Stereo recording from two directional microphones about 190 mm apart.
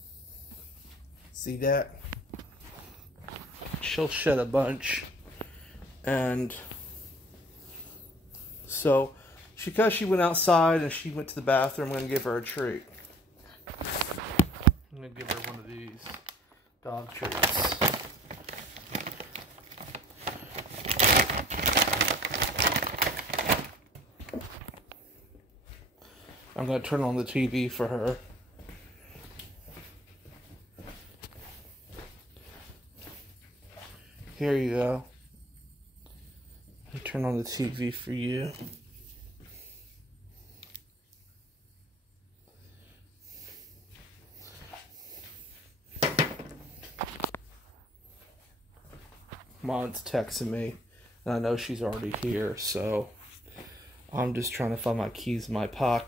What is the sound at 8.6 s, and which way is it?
Speech, 10° left (ahead or behind).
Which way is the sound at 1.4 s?
45° left (ahead or behind).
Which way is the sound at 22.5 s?
50° right (ahead or behind).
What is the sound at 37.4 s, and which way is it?
Speech, 20° right (ahead or behind).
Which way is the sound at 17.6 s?
20° right (ahead or behind).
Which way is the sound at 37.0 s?
10° right (ahead or behind).